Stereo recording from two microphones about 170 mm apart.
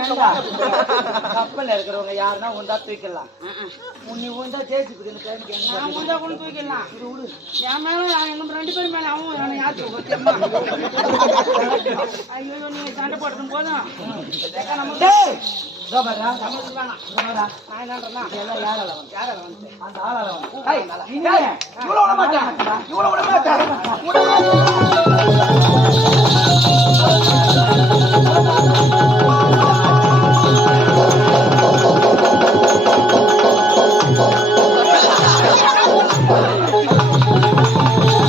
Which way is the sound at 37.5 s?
Centre (ahead or behind).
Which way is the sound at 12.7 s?
25° right (ahead or behind).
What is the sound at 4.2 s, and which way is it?
Speech, 20° right (ahead or behind).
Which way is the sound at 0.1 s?
20° right (ahead or behind).